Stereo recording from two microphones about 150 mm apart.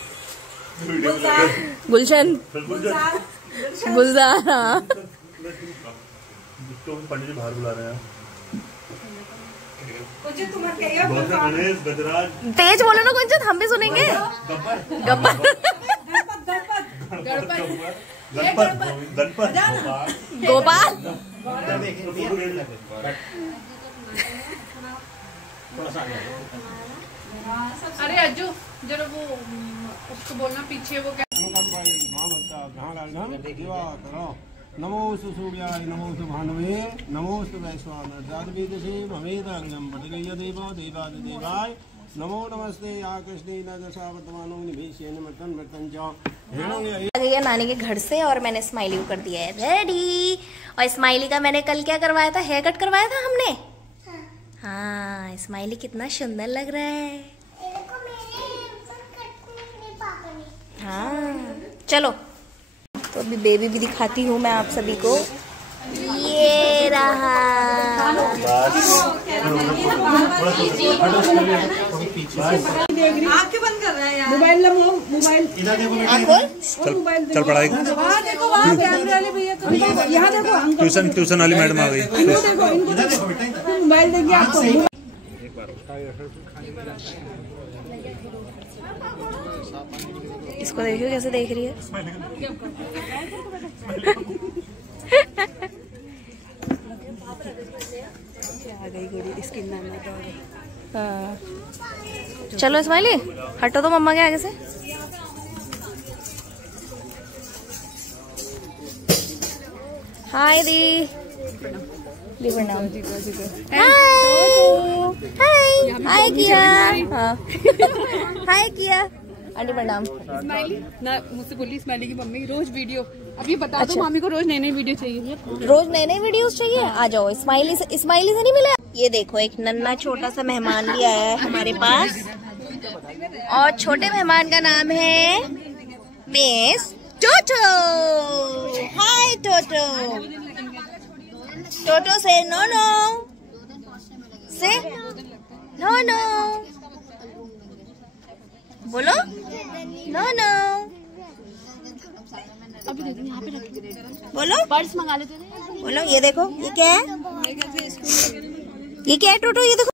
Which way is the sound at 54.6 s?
5° right (ahead or behind).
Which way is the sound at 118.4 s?
20° left (ahead or behind).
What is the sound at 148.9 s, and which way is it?
Speech, 5° left (ahead or behind).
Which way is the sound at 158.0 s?
5° left (ahead or behind).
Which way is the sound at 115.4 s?
20° left (ahead or behind).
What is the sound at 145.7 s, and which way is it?
A woman's voice, 5° left (ahead or behind).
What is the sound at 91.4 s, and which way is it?
A woman's voice, 5° right (ahead or behind).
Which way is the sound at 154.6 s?
45° right (ahead or behind).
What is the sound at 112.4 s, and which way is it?
Speech, 55° left (ahead or behind).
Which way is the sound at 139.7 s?
Centre (ahead or behind).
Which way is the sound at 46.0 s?
15° right (ahead or behind).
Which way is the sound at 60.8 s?
5° right (ahead or behind).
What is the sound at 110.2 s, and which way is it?
A woman's voice, 30° left (ahead or behind).